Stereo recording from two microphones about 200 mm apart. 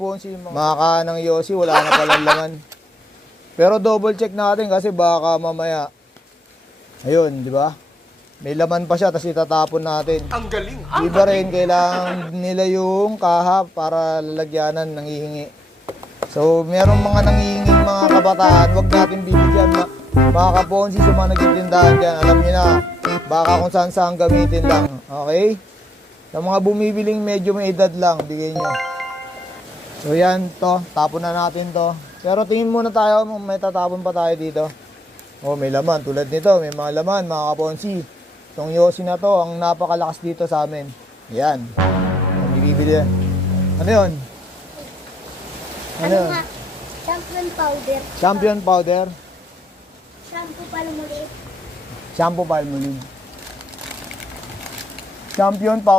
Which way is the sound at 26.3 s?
10° right (ahead or behind).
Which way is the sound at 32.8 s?
Centre (ahead or behind).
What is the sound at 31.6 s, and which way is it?
A man's voice, 30° left (ahead or behind).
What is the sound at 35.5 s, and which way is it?
A man's voice, 10° right (ahead or behind).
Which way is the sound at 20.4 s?
5° right (ahead or behind).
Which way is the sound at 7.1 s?
20° left (ahead or behind).